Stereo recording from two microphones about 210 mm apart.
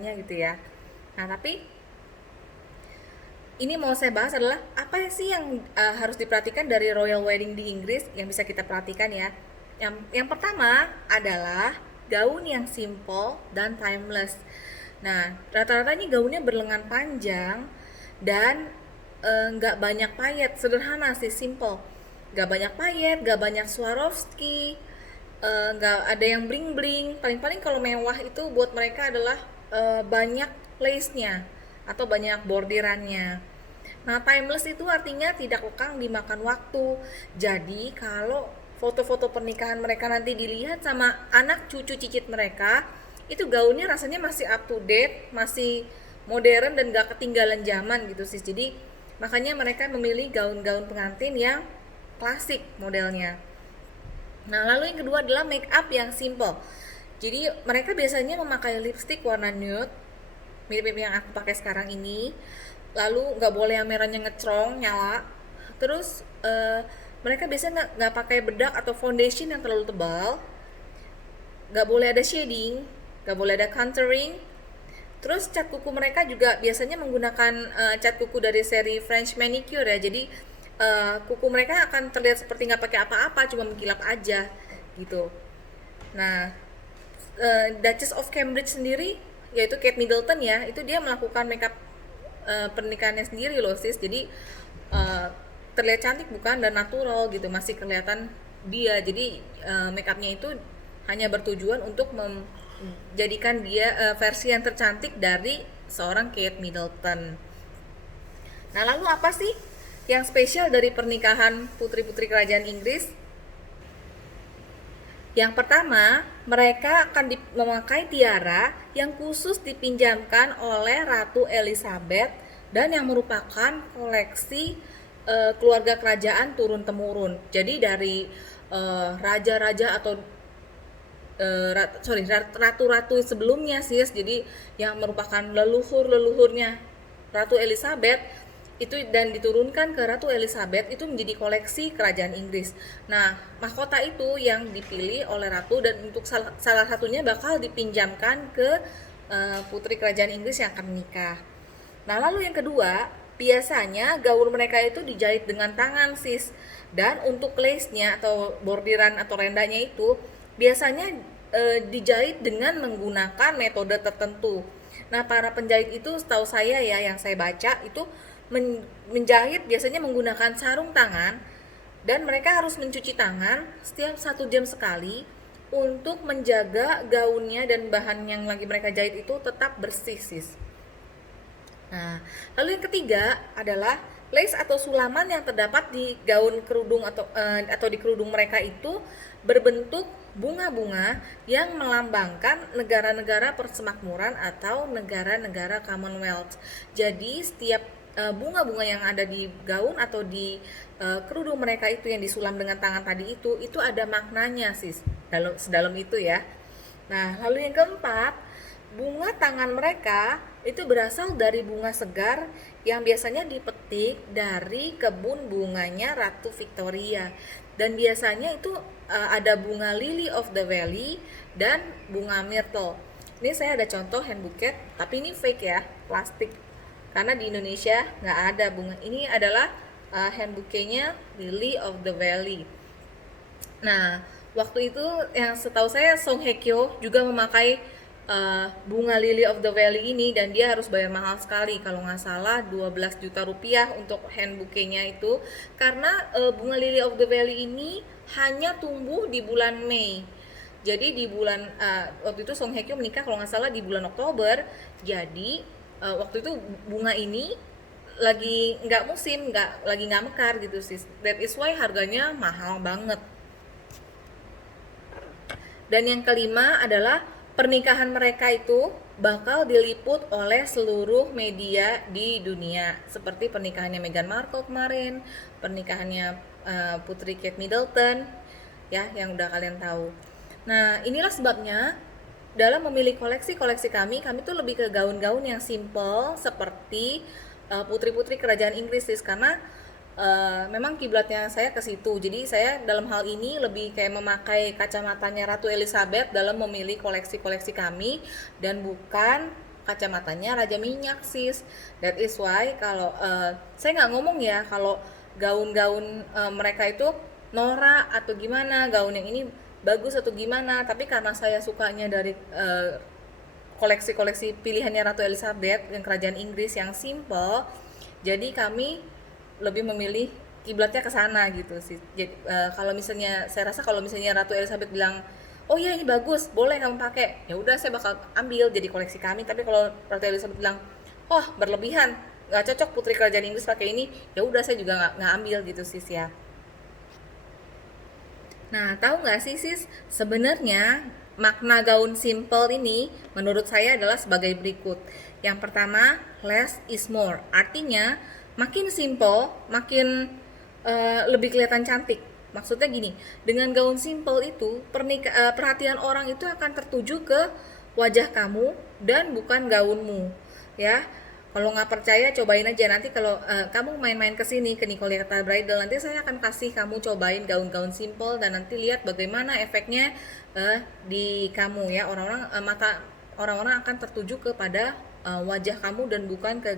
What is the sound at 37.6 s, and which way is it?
A woman's voice, 15° left (ahead or behind).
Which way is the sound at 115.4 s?
10° right (ahead or behind).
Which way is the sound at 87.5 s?
10° right (ahead or behind).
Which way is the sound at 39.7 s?
5° right (ahead or behind).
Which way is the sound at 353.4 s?
15° right (ahead or behind).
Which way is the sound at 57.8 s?
15° right (ahead or behind).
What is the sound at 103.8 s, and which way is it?
A woman's voice, 15° right (ahead or behind).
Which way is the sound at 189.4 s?
10° right (ahead or behind).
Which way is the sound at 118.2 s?
10° right (ahead or behind).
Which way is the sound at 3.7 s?
10° right (ahead or behind).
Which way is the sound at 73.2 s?
10° right (ahead or behind).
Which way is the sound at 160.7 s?
10° right (ahead or behind).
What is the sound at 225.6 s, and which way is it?
A woman's voice, 10° right (ahead or behind).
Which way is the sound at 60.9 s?
15° right (ahead or behind).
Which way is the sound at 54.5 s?
15° right (ahead or behind).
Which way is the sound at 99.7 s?
10° right (ahead or behind).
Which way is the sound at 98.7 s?
10° left (ahead or behind).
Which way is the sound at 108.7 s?
10° right (ahead or behind).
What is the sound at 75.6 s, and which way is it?
A woman's voice, 10° right (ahead or behind).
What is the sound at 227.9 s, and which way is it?
A woman's voice, 15° right (ahead or behind).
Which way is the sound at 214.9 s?
10° right (ahead or behind).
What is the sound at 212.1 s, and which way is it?
A woman's voice, 5° right (ahead or behind).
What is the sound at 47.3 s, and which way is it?
A woman's voice, 10° right (ahead or behind).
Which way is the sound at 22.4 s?
10° right (ahead or behind).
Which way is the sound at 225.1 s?
10° left (ahead or behind).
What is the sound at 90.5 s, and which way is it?
A woman's voice, 10° right (ahead or behind).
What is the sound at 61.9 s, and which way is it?
A woman's voice, 10° left (ahead or behind).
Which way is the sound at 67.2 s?
10° right (ahead or behind).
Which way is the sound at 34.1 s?
10° right (ahead or behind).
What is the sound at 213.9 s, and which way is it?
A woman's voice, 10° left (ahead or behind).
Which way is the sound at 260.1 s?
10° right (ahead or behind).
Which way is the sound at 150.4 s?
10° right (ahead or behind).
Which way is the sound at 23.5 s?
10° right (ahead or behind).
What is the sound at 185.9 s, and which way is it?
A woman's voice, 10° left (ahead or behind).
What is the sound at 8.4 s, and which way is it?
A woman's voice, 10° right (ahead or behind).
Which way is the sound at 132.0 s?
15° right (ahead or behind).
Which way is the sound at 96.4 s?
10° right (ahead or behind).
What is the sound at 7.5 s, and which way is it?
A woman's voice, 15° left (ahead or behind).